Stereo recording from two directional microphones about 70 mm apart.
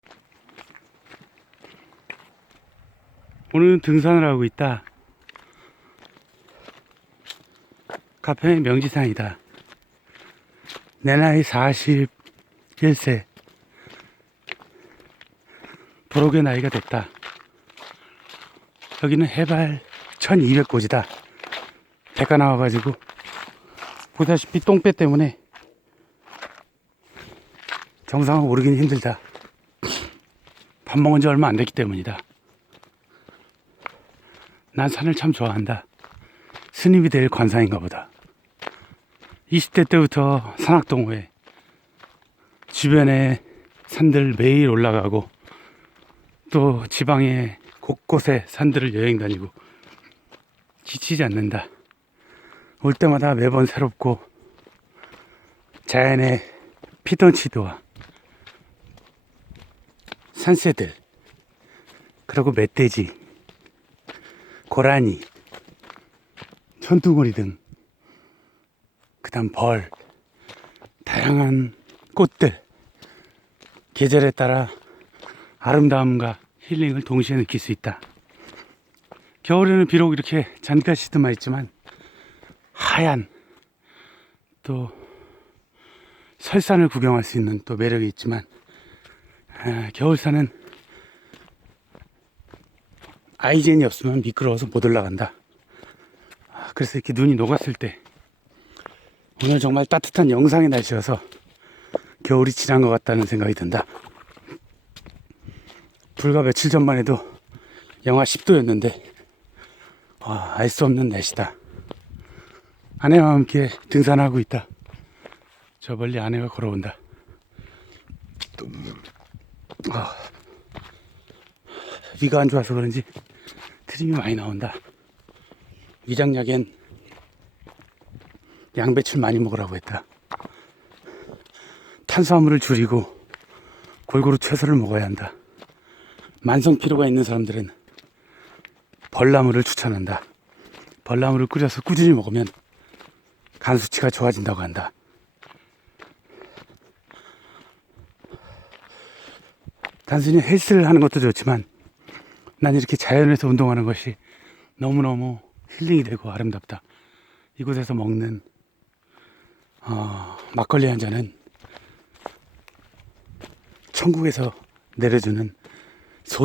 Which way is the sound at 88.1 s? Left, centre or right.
Right.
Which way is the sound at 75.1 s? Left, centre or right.
Right.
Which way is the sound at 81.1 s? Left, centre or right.
Right.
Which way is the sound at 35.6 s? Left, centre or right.
Right.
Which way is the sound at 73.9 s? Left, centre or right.
Right.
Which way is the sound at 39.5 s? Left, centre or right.
Right.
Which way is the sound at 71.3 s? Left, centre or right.
Right.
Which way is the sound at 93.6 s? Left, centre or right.
Right.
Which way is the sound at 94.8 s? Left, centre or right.
Right.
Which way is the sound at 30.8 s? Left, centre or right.
Right.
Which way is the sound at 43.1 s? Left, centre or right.
Centre.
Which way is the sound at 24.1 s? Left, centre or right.
Right.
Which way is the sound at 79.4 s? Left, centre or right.
Right.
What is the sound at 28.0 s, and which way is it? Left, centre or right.
Speech, right.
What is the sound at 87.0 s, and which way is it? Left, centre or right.
Speech, right.